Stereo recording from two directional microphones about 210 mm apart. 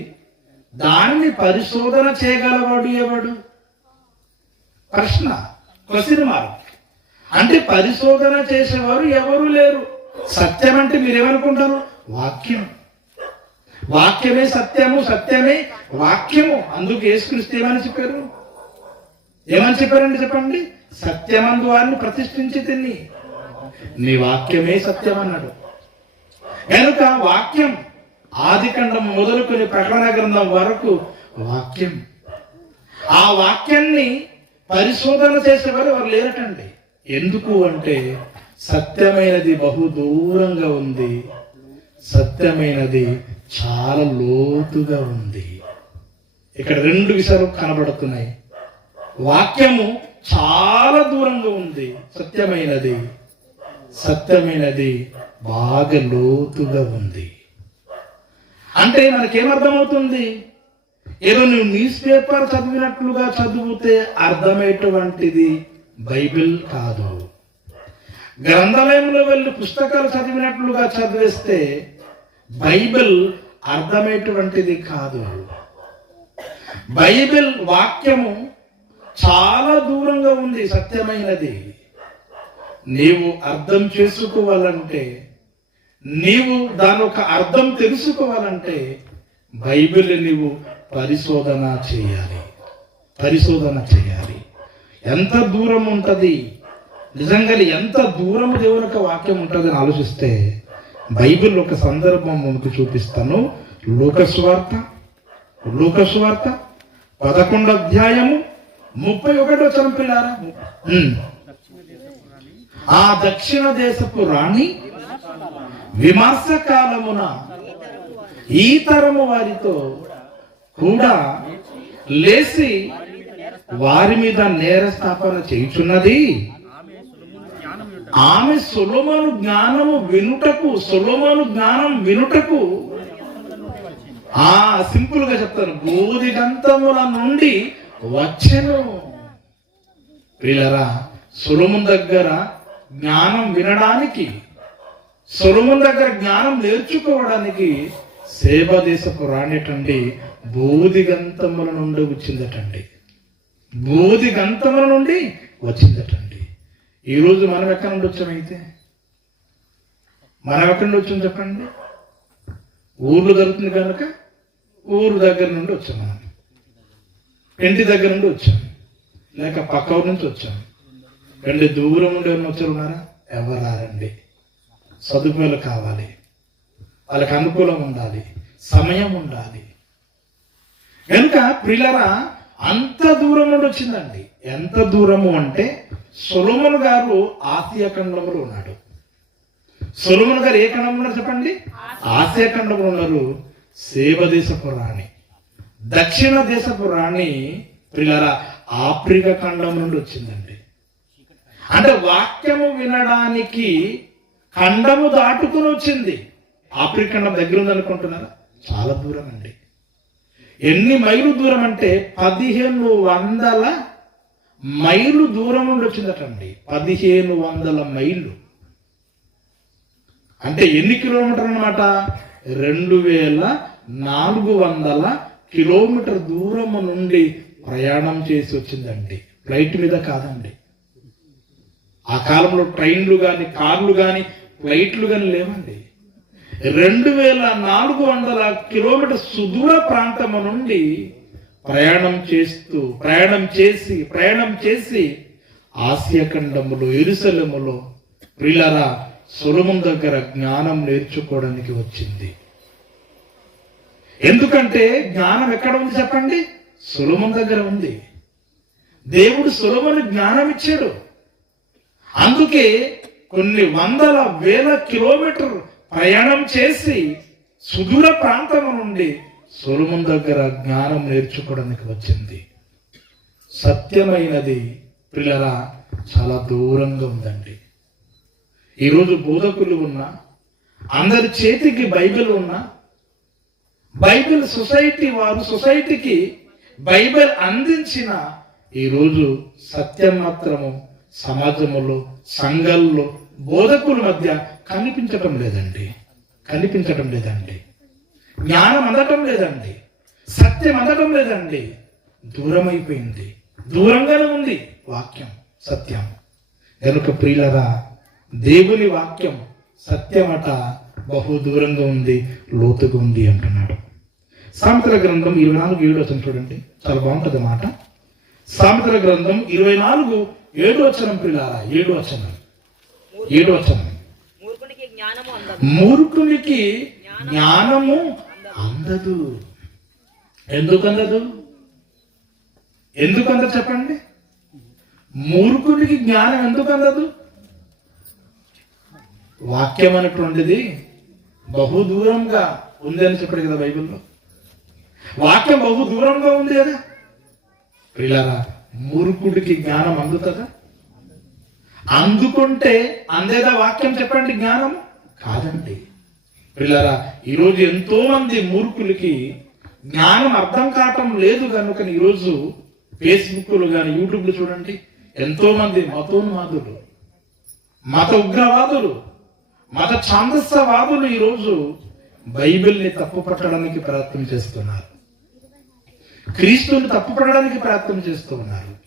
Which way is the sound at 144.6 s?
35° right (ahead or behind).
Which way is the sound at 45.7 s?
35° right (ahead or behind).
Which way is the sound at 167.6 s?
45° right (ahead or behind).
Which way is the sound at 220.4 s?
45° right (ahead or behind).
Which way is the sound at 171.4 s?
40° right (ahead or behind).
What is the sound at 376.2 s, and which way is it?
A man's voice, 45° right (ahead or behind).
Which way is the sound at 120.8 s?
45° right (ahead or behind).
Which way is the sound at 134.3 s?
45° right (ahead or behind).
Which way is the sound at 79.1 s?
40° right (ahead or behind).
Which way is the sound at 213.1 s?
45° right (ahead or behind).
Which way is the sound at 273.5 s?
45° right (ahead or behind).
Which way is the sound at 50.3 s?
40° right (ahead or behind).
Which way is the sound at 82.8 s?
45° right (ahead or behind).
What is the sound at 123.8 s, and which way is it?
Speech, 45° right (ahead or behind).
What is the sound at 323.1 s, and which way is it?
Speech, 45° right (ahead or behind).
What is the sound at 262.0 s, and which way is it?
Speech, 45° right (ahead or behind).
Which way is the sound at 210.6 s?
45° right (ahead or behind).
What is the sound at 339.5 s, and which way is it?
Speech, 45° right (ahead or behind).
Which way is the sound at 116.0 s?
40° right (ahead or behind).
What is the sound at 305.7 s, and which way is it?
A man's voice, 40° right (ahead or behind).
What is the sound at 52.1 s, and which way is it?
A man's voice, 45° right (ahead or behind).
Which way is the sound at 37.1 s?
40° right (ahead or behind).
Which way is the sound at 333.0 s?
45° right (ahead or behind).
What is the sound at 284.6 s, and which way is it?
A man's voice, 40° right (ahead or behind).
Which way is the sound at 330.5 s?
45° right (ahead or behind).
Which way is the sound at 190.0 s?
40° right (ahead or behind).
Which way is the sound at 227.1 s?
40° right (ahead or behind).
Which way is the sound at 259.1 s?
45° right (ahead or behind).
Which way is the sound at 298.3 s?
45° right (ahead or behind).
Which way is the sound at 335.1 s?
45° right (ahead or behind).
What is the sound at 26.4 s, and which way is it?
A man's voice, 40° right (ahead or behind).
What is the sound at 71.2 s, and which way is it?
A man's voice, 45° right (ahead or behind).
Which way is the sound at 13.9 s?
40° right (ahead or behind).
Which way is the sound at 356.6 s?
45° right (ahead or behind).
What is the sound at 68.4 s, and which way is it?
A man's voice, 45° right (ahead or behind).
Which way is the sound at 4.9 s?
45° right (ahead or behind).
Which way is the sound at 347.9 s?
40° right (ahead or behind).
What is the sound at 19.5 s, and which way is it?
Speech, 40° right (ahead or behind).